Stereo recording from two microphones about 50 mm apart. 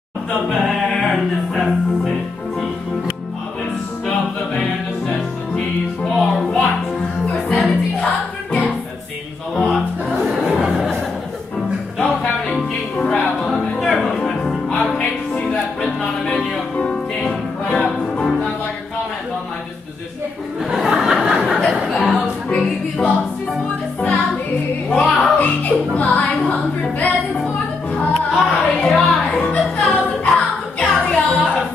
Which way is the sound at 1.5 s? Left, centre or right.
Centre.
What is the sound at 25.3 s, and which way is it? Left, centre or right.
Music, left.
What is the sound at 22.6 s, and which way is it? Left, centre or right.
Music, centre.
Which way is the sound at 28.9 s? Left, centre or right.
Centre.